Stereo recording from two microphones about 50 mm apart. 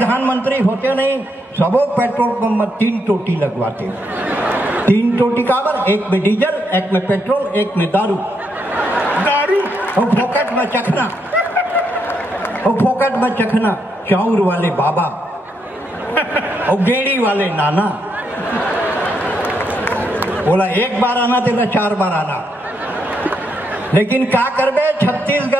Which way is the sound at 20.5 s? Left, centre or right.
Left.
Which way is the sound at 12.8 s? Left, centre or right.
Left.